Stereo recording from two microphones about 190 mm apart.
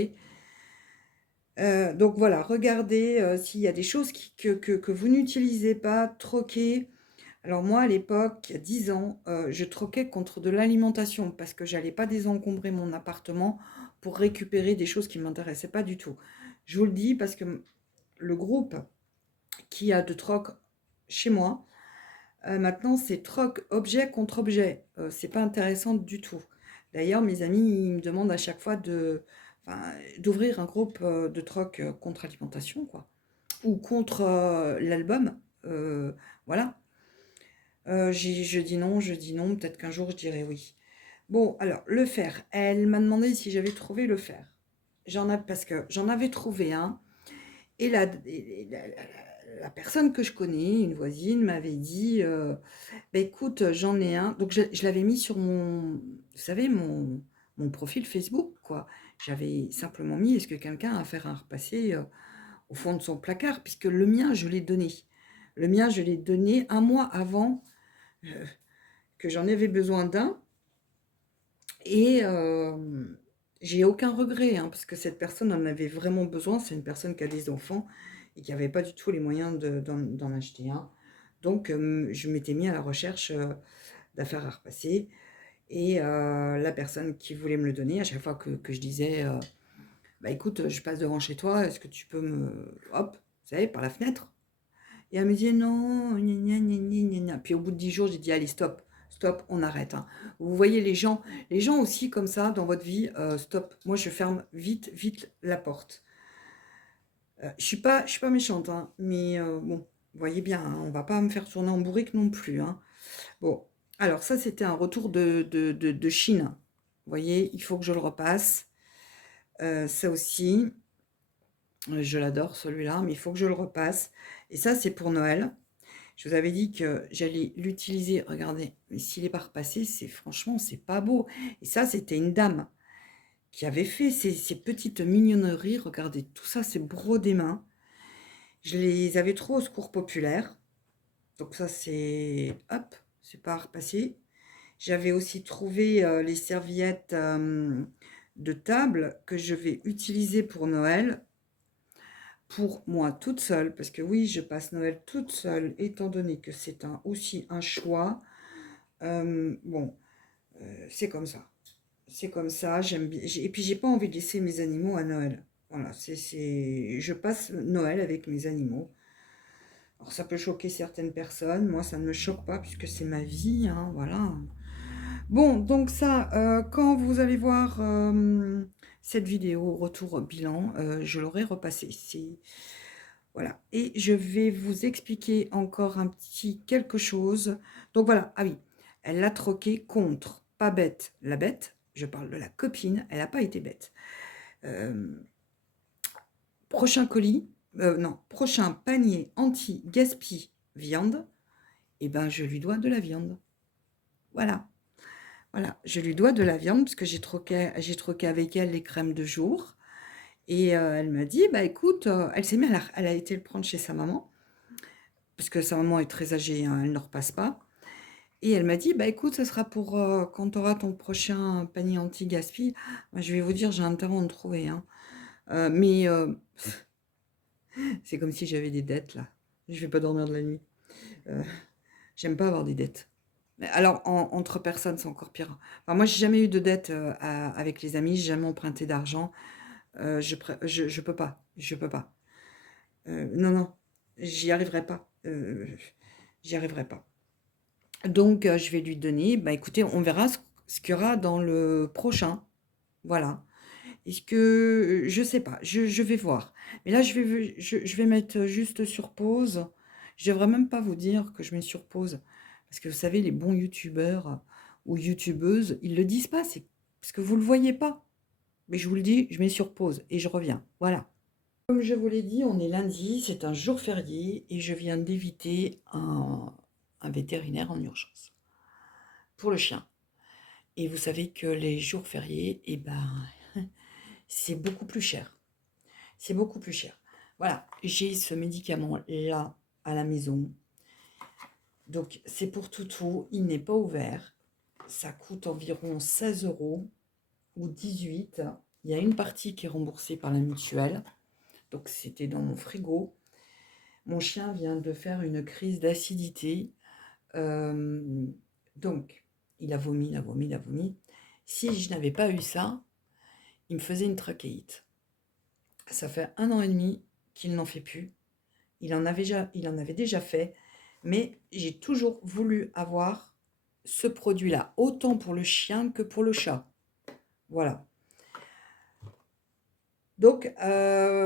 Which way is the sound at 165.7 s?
60° left (ahead or behind).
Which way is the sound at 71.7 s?
60° left (ahead or behind).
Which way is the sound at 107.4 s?
55° left (ahead or behind).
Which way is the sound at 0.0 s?
55° left (ahead or behind).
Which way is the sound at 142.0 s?
60° left (ahead or behind).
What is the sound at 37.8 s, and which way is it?
Speech, 60° left (ahead or behind).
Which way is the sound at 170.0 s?
60° left (ahead or behind).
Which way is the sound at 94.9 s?
60° left (ahead or behind).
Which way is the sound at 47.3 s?
55° left (ahead or behind).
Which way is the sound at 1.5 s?
50° left (ahead or behind).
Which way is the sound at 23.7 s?
55° left (ahead or behind).